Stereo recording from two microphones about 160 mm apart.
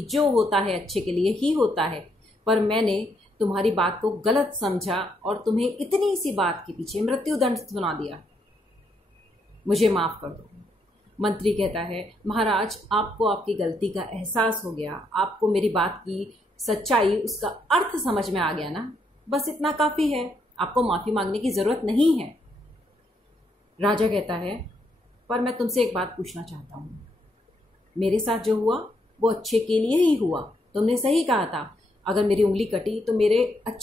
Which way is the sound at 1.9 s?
35° right (ahead or behind).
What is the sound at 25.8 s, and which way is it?
Speech, centre (ahead or behind).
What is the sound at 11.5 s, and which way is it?
A woman's voice, 40° right (ahead or behind).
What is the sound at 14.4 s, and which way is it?
A woman's voice, 30° right (ahead or behind).